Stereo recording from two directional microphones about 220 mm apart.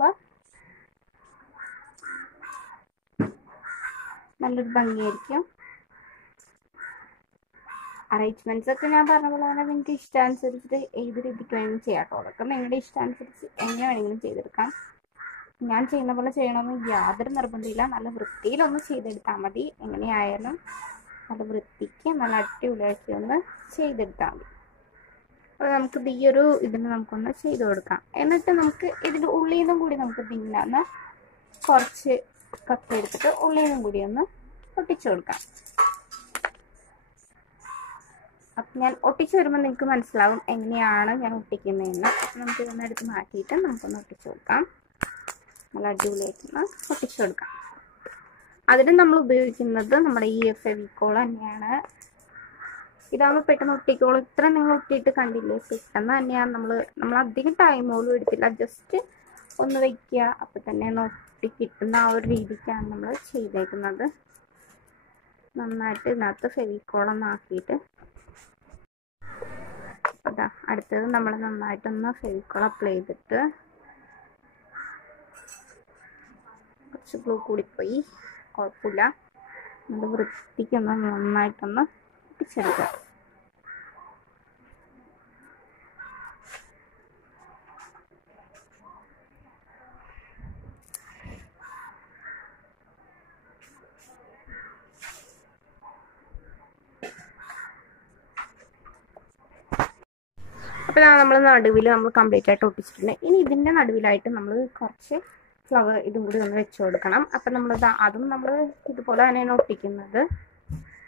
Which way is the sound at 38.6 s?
50° left (ahead or behind).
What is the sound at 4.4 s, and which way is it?
A woman's voice, 45° left (ahead or behind).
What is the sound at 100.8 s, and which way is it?
Speech, 50° left (ahead or behind).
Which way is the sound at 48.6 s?
50° left (ahead or behind).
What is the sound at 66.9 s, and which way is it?
Speech, 50° left (ahead or behind).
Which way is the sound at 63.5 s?
50° left (ahead or behind).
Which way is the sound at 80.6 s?
45° left (ahead or behind).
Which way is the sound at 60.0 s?
50° left (ahead or behind).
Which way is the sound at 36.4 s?
10° left (ahead or behind).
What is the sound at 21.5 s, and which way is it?
A woman's voice, 50° left (ahead or behind).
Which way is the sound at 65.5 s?
55° left (ahead or behind).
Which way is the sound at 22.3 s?
50° left (ahead or behind).